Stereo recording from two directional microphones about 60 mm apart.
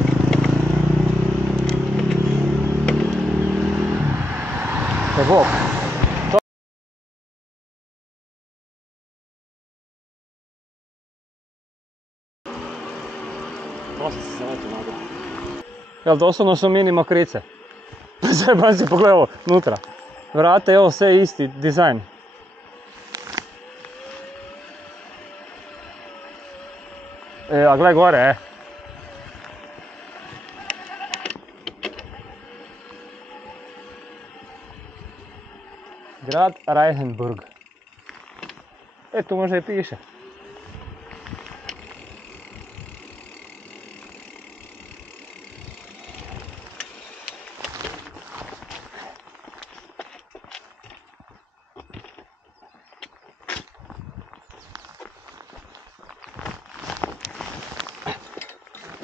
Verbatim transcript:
Ривок. Jel, doslovno su mini mokrice. Zajebam si, pogledaj ovo, nutra. Vrate, evo sve isti dizajn. E, a gledaj gore, e. Grad Reichenburg. E, tu možda i piše.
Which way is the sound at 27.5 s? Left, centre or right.
Right.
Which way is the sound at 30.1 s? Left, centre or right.
Centre.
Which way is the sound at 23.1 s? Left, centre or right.
Right.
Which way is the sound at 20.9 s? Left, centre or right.
Right.